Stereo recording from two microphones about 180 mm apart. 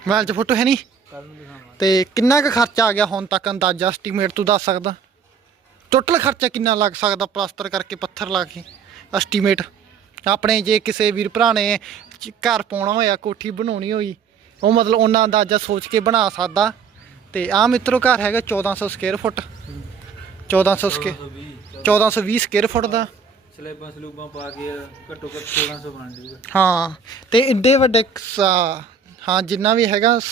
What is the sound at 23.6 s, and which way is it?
A man's voice, 45° left (ahead or behind).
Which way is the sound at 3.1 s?
5° right (ahead or behind).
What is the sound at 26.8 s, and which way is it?
Speech, 20° left (ahead or behind).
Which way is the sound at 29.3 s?
Centre (ahead or behind).